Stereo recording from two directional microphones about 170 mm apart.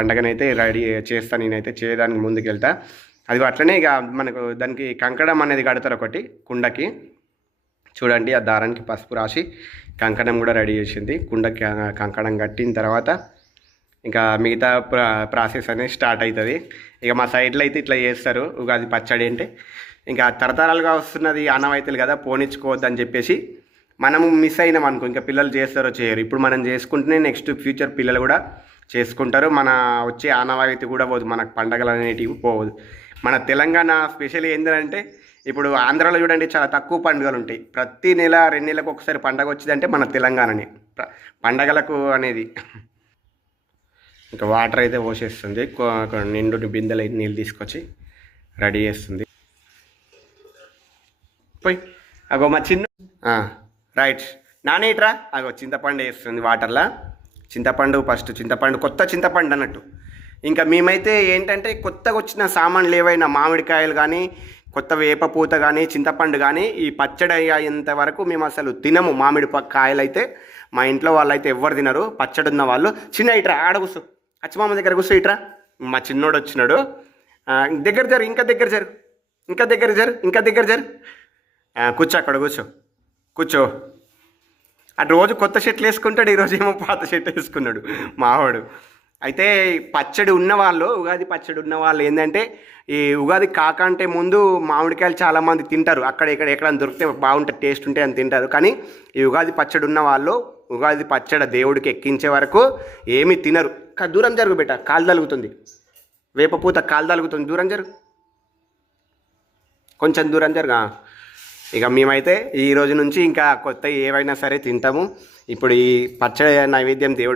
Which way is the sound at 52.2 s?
15° right (ahead or behind).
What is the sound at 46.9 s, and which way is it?
A man's voice, 5° left (ahead or behind).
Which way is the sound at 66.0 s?
5° left (ahead or behind).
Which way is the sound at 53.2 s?
10° left (ahead or behind).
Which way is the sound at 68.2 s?
15° left (ahead or behind).